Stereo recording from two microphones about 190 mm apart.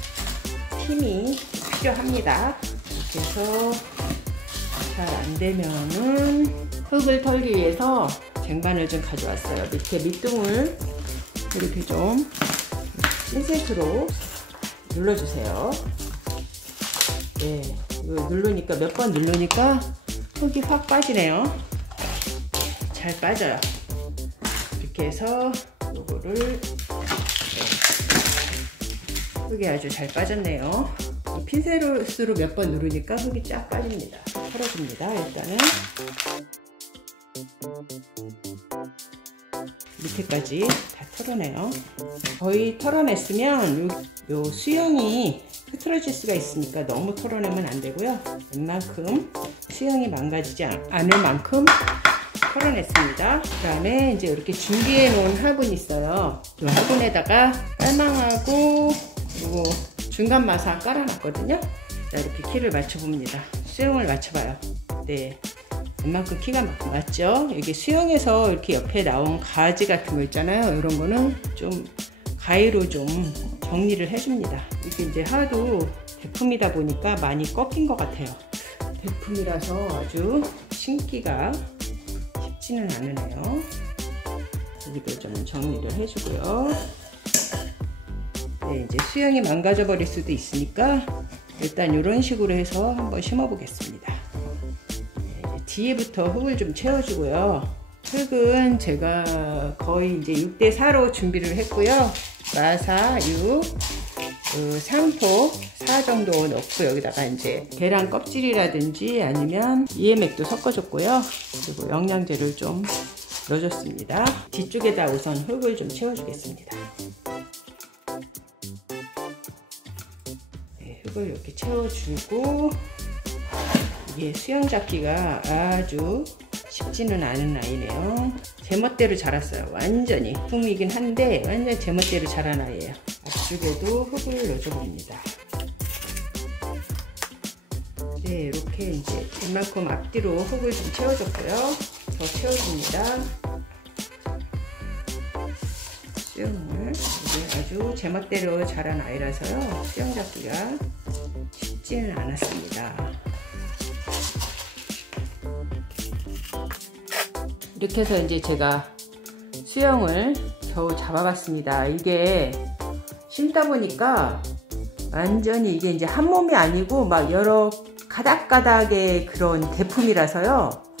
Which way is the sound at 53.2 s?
40° right (ahead or behind).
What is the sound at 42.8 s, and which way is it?
Speech, 30° right (ahead or behind).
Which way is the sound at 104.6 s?
50° right (ahead or behind).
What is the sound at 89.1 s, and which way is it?
Speech, 50° right (ahead or behind).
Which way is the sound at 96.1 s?
45° right (ahead or behind).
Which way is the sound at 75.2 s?
45° right (ahead or behind).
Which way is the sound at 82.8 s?
Centre (ahead or behind).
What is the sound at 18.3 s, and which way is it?
Speech, 20° right (ahead or behind).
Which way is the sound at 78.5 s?
Centre (ahead or behind).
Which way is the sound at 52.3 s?
Centre (ahead or behind).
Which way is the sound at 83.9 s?
Centre (ahead or behind).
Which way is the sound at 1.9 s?
50° right (ahead or behind).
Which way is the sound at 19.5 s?
40° right (ahead or behind).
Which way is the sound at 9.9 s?
25° right (ahead or behind).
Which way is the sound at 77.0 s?
40° right (ahead or behind).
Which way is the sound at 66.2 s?
Centre (ahead or behind).